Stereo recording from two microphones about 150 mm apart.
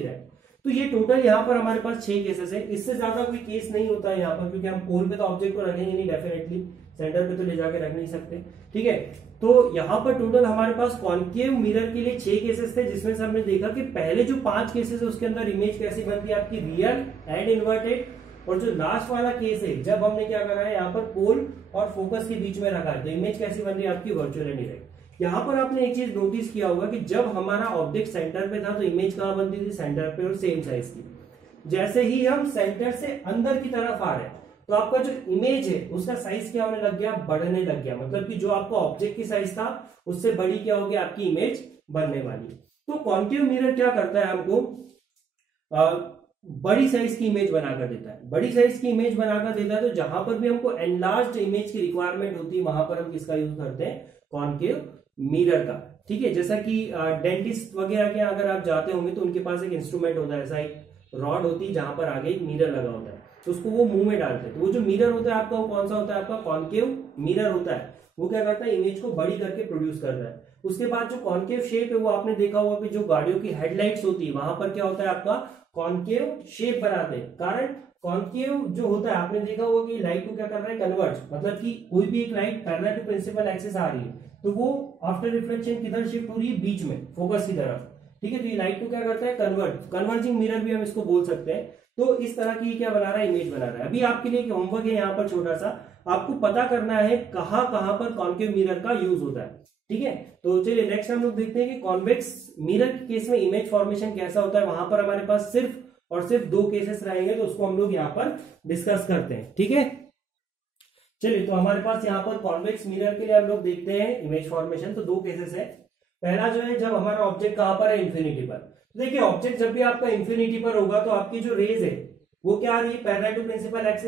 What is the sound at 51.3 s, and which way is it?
A man's voice, 15° left (ahead or behind).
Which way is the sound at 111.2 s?
60° left (ahead or behind).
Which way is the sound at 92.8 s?
15° left (ahead or behind).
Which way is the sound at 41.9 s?
20° left (ahead or behind).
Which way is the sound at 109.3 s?
50° left (ahead or behind).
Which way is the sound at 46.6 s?
Centre (ahead or behind).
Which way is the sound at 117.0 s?
25° left (ahead or behind).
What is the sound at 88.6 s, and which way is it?
Speech, 20° left (ahead or behind).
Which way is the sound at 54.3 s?
Centre (ahead or behind).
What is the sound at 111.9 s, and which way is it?
A man's voice, centre (ahead or behind).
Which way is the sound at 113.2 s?
25° left (ahead or behind).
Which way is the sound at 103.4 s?
Centre (ahead or behind).